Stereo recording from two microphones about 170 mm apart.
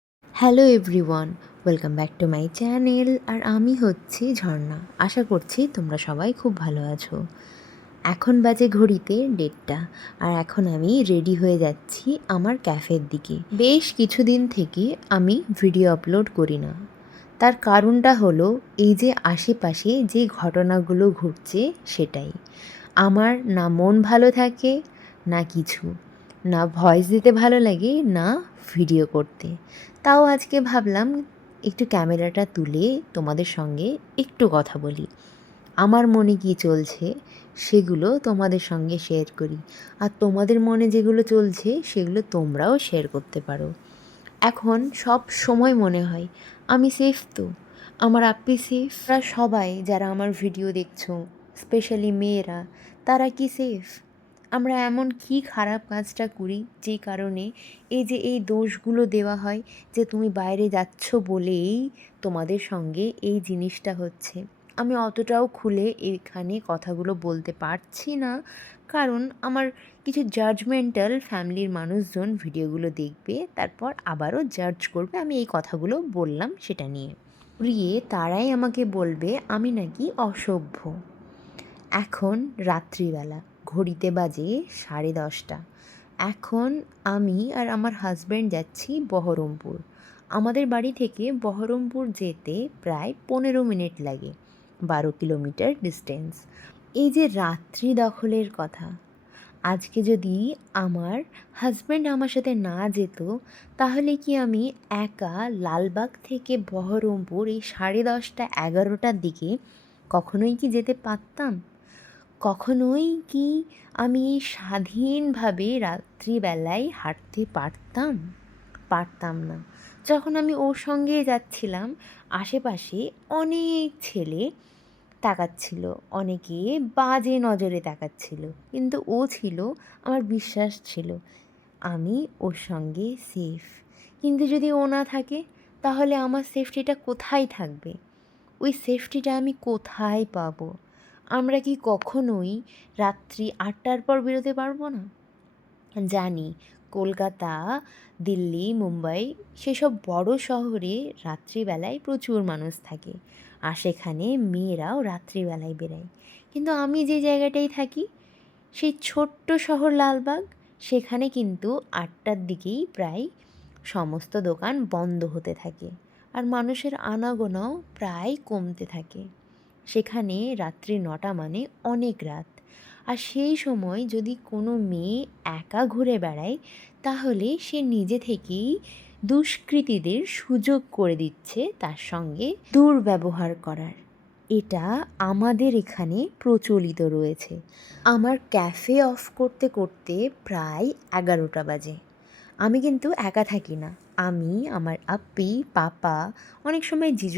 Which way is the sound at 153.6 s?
10° left (ahead or behind).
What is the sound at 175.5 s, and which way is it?
A woman's voice, 10° left (ahead or behind).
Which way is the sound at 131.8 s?
15° left (ahead or behind).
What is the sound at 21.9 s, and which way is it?
Speech, 25° left (ahead or behind).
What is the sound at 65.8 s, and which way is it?
A woman's voice, 10° left (ahead or behind).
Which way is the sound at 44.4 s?
20° left (ahead or behind).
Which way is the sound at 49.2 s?
15° left (ahead or behind).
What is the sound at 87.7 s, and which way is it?
A woman's voice, 15° left (ahead or behind).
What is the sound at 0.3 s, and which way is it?
Speech, 30° left (ahead or behind).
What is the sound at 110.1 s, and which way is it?
A woman's voice, 15° left (ahead or behind).